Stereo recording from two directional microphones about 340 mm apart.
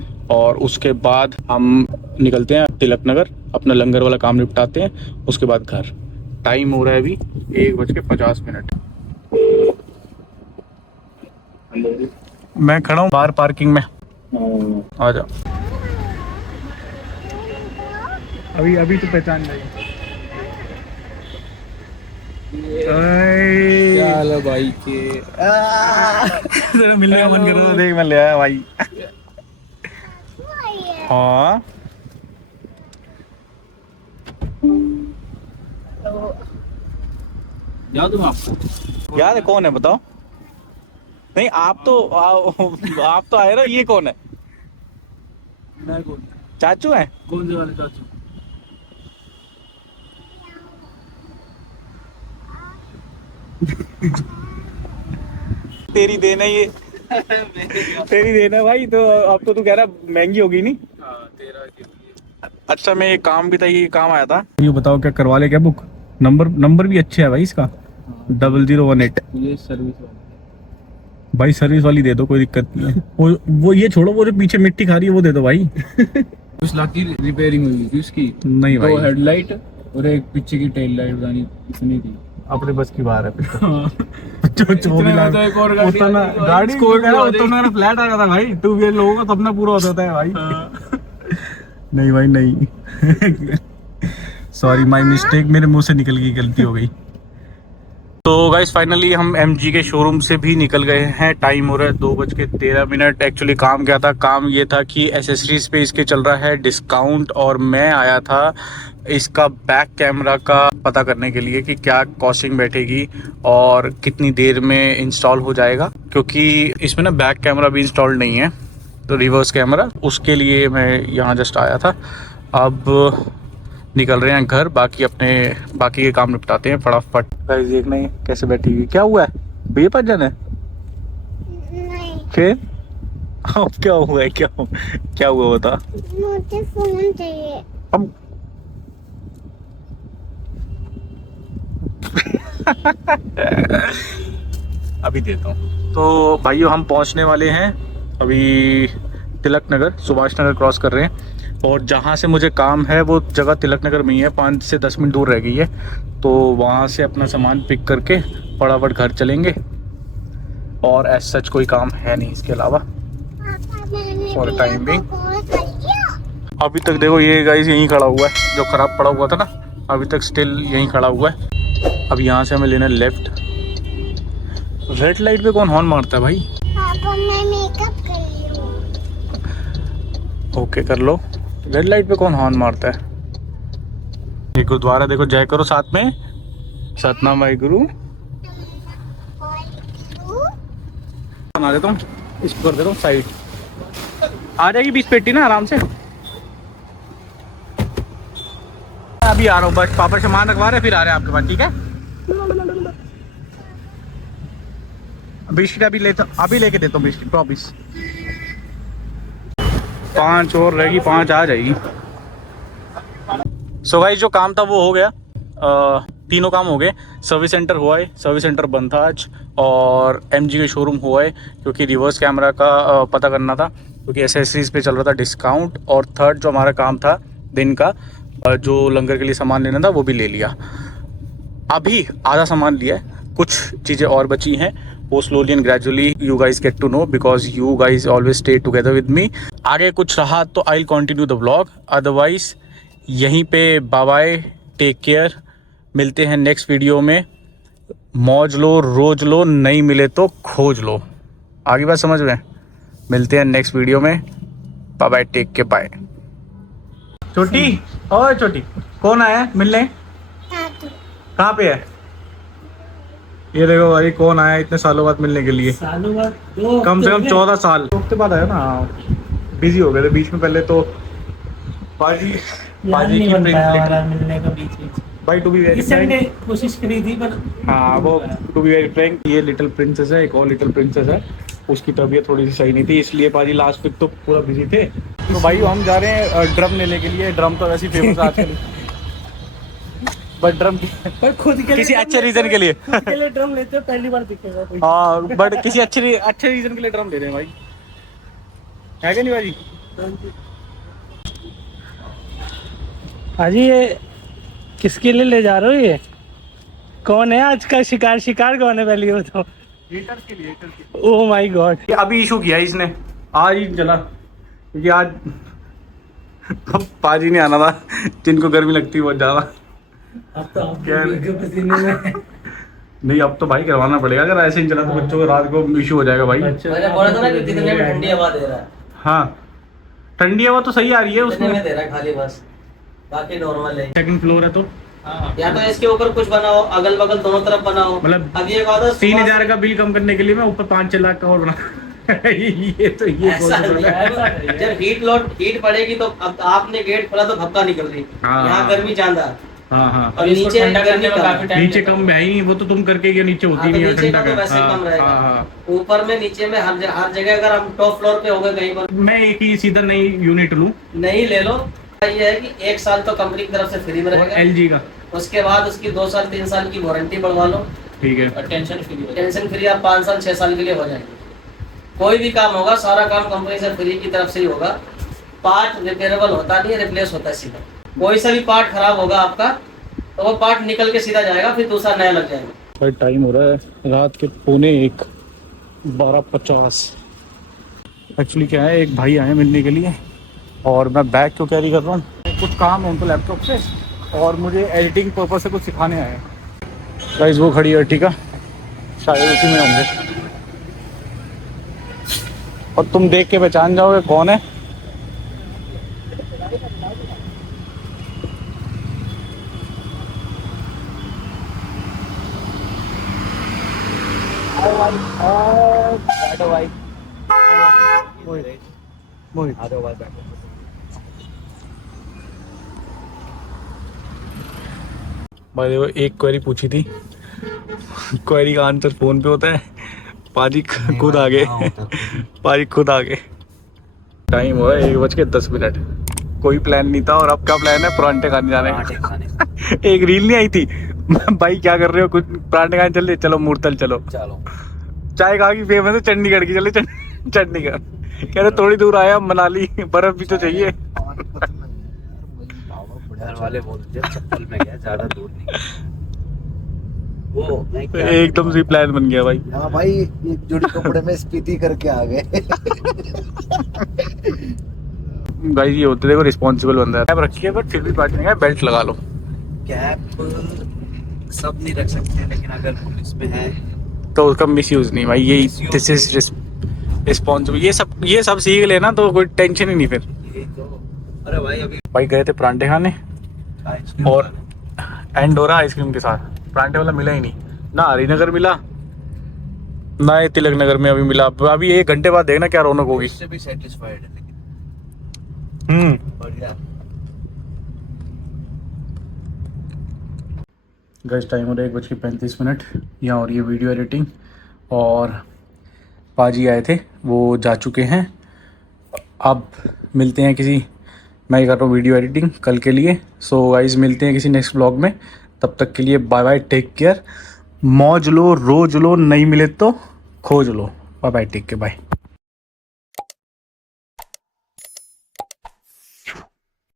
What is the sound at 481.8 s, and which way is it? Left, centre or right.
A man's voice, centre.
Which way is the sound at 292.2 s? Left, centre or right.
Centre.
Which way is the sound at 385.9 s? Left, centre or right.
Right.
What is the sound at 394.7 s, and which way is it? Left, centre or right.
Speech, centre.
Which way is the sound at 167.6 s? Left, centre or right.
Centre.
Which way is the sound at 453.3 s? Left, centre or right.
Centre.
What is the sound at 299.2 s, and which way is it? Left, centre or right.
Speech, centre.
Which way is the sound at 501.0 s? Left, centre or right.
Centre.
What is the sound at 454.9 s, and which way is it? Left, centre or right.
Speech, centre.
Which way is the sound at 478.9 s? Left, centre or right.
Centre.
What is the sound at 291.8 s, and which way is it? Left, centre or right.
Speech, right.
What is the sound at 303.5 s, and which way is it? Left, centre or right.
A man's voice, centre.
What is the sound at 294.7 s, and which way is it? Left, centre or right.
Speech, centre.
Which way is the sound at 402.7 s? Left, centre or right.
Centre.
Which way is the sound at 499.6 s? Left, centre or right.
Centre.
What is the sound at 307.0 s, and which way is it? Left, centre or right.
Speech, centre.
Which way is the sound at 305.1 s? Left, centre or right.
Centre.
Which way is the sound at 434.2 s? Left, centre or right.
Centre.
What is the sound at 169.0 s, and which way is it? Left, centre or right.
Speech, centre.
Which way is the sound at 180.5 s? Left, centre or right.
Centre.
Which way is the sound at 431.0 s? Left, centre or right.
Centre.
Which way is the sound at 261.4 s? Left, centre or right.
Centre.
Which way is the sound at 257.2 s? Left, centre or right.
Centre.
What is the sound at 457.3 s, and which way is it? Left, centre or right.
Speech, centre.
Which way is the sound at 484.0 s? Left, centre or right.
Centre.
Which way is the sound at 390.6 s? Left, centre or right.
Centre.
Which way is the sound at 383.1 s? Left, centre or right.
Right.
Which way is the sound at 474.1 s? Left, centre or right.
Centre.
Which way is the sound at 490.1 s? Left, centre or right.
Centre.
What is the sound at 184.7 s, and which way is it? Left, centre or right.
Speech, centre.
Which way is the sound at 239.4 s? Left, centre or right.
Centre.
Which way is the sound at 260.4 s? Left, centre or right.
Centre.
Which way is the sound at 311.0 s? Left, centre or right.
Centre.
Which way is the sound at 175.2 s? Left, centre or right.
Centre.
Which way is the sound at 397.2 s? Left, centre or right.
Centre.